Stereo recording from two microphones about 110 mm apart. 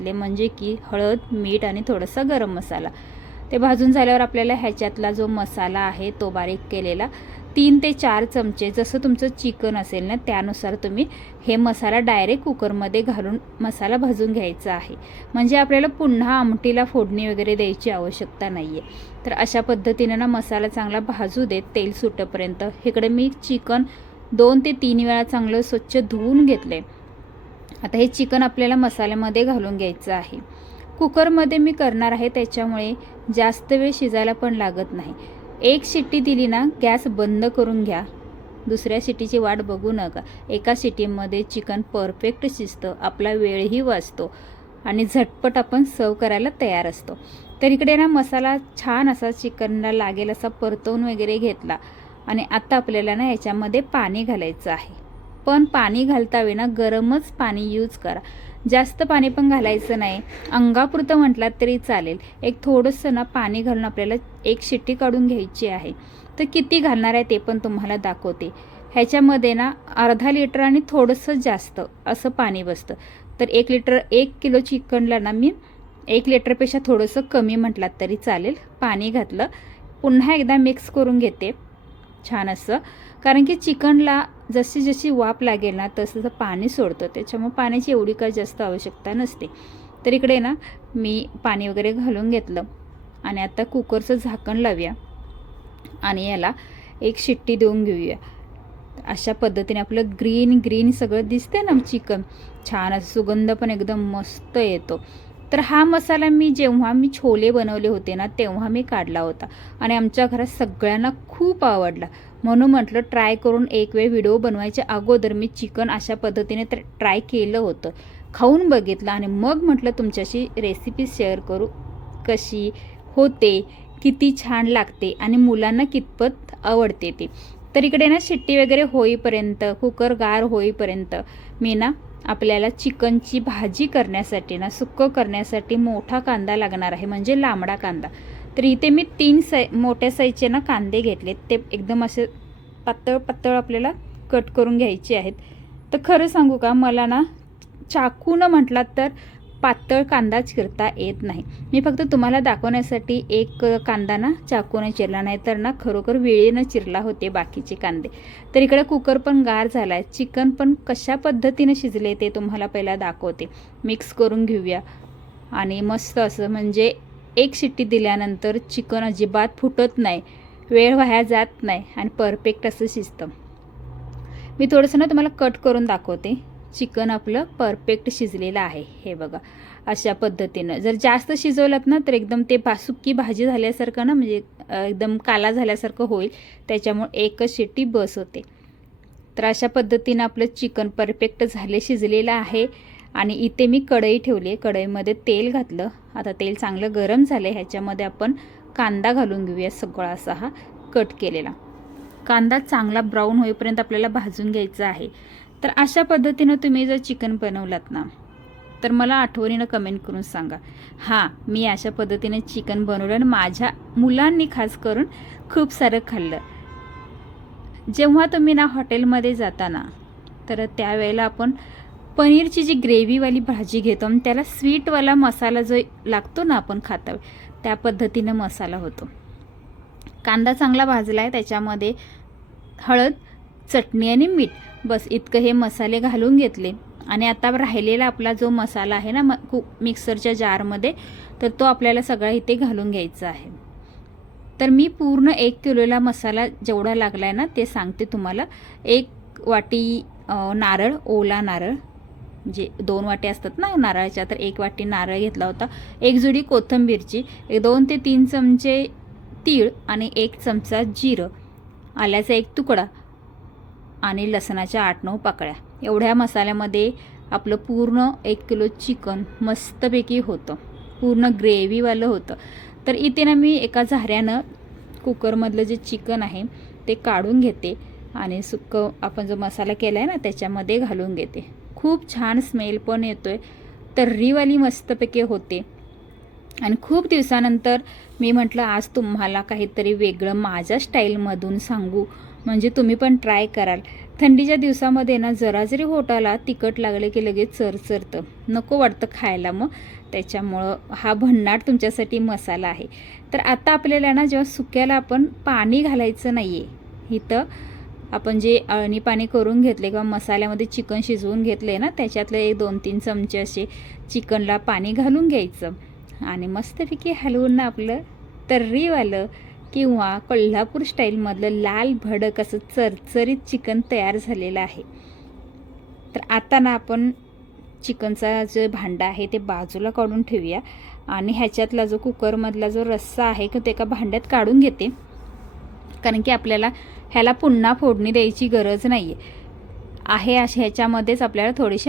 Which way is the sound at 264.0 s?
25° right (ahead or behind).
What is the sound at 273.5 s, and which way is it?
A woman's voice, 25° right (ahead or behind).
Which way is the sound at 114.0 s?
15° right (ahead or behind).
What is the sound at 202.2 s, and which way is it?
A woman's voice, 35° right (ahead or behind).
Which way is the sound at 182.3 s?
10° right (ahead or behind).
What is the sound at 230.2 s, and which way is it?
A woman's voice, 25° right (ahead or behind).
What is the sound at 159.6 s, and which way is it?
A woman's voice, 15° right (ahead or behind).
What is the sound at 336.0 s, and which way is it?
A woman's voice, 20° right (ahead or behind).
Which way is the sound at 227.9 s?
25° right (ahead or behind).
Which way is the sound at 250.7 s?
35° right (ahead or behind).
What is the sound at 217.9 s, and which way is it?
A woman's voice, 25° right (ahead or behind).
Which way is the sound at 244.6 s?
30° right (ahead or behind).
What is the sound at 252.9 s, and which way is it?
A woman's voice, 30° right (ahead or behind).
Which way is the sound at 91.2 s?
20° right (ahead or behind).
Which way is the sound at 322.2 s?
25° right (ahead or behind).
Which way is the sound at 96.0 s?
20° right (ahead or behind).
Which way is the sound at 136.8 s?
15° right (ahead or behind).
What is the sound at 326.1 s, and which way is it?
A woman's voice, 30° right (ahead or behind).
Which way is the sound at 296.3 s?
25° right (ahead or behind).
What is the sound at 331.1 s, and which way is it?
A woman's voice, 30° right (ahead or behind).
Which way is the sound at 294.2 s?
25° right (ahead or behind).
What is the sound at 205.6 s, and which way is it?
A woman's voice, 65° right (ahead or behind).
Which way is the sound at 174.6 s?
15° right (ahead or behind).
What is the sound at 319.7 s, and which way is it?
A woman's voice, 25° right (ahead or behind).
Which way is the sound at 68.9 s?
20° right (ahead or behind).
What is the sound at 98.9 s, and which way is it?
A woman's voice, 20° right (ahead or behind).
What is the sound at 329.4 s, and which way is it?
A woman's voice, 50° right (ahead or behind).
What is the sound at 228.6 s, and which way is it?
Speech, 40° right (ahead or behind).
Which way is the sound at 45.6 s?
20° right (ahead or behind).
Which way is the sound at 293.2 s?
40° right (ahead or behind).